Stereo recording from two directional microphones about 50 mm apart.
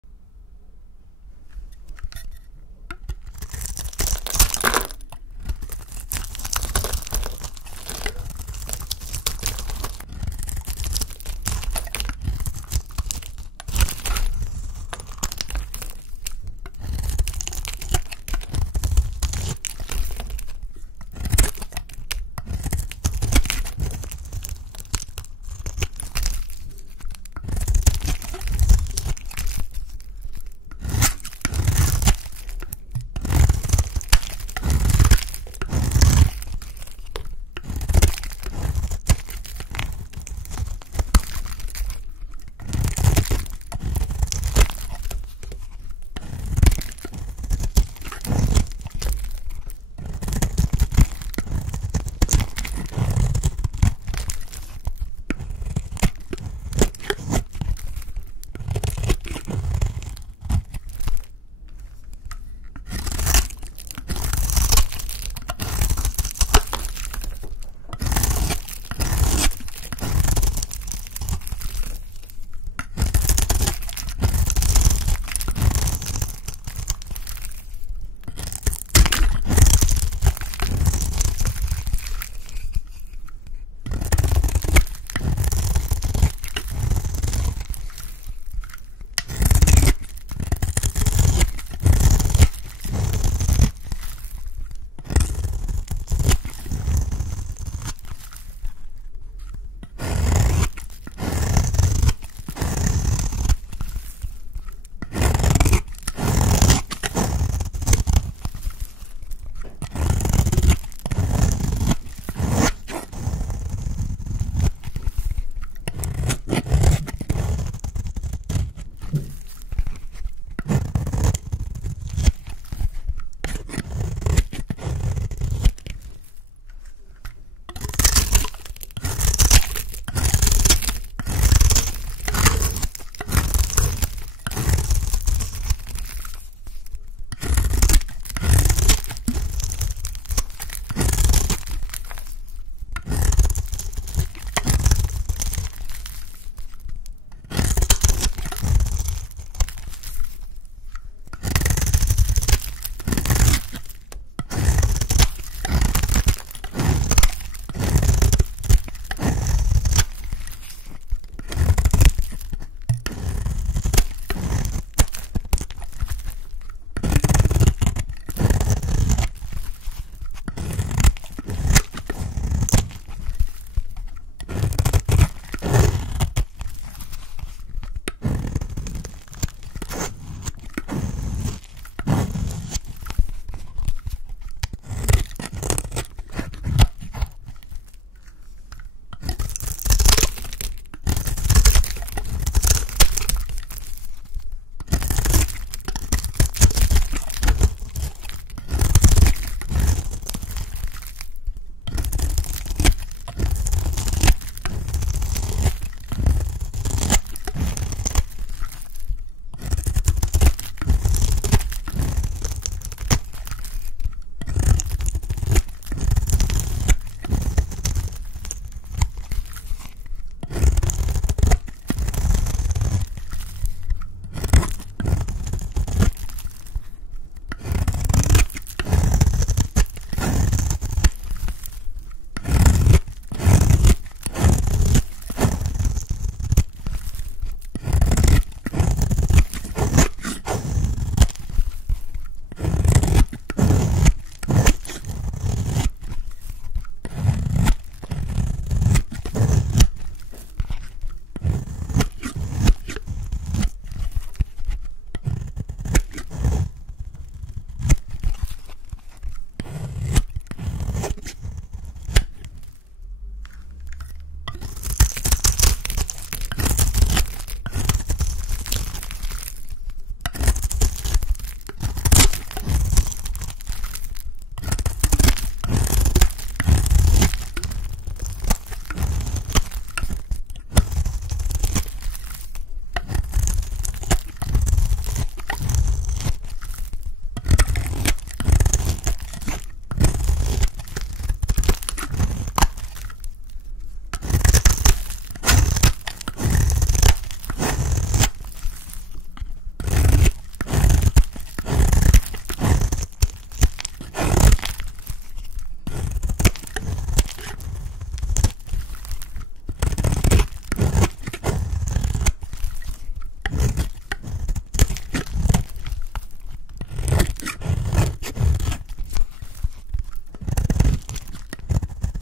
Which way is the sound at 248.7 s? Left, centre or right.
Centre.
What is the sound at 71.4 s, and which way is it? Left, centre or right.
Tearing, right.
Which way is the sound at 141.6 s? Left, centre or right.
Right.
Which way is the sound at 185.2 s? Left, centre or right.
Centre.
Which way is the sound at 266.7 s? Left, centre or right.
Centre.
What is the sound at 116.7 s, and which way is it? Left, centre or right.
Zipper, centre.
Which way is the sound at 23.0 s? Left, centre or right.
Centre.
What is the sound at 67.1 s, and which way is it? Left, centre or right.
Breaking, right.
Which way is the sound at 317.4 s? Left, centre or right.
Centre.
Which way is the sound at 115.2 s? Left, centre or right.
Right.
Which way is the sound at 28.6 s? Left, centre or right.
Centre.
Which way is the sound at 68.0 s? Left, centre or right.
Centre.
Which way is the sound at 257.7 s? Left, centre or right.
Centre.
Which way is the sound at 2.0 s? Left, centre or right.
Right.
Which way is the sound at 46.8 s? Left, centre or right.
Centre.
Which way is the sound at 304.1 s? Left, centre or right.
Centre.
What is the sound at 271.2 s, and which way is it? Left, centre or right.
Tearing, right.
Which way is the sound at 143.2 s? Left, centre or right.
Centre.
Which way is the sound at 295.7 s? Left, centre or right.
Centre.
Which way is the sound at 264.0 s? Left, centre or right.
Right.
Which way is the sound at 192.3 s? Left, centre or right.
Centre.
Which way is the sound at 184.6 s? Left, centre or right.
Centre.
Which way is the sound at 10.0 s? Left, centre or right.
Right.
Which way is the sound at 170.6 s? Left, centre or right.
Centre.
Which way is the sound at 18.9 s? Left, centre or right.
Centre.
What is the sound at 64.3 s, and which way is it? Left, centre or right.
Tearing, centre.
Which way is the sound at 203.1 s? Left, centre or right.
Right.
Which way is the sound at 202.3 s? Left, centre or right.
Centre.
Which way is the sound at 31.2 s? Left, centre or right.
Right.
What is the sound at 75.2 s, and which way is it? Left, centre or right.
Tearing, right.